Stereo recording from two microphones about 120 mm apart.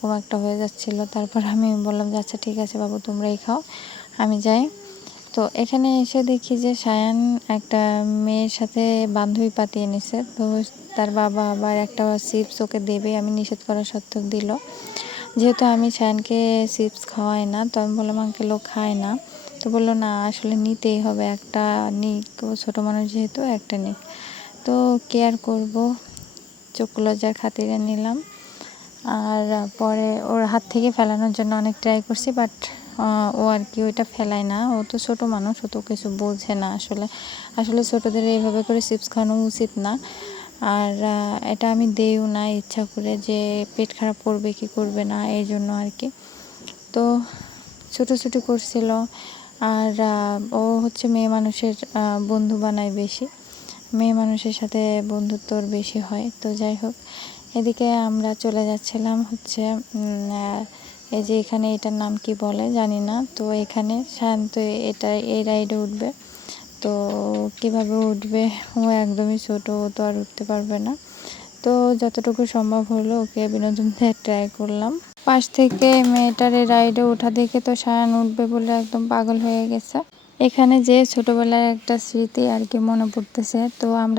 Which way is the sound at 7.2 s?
35° left (ahead or behind).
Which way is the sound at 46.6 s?
45° left (ahead or behind).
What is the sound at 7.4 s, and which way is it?
Cricket, 50° left (ahead or behind).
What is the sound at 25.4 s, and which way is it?
Speech, 45° left (ahead or behind).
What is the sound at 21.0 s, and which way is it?
Speech, 55° left (ahead or behind).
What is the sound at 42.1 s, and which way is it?
Speech, 50° left (ahead or behind).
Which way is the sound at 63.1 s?
40° left (ahead or behind).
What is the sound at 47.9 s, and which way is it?
Speech, 40° left (ahead or behind).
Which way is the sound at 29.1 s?
35° left (ahead or behind).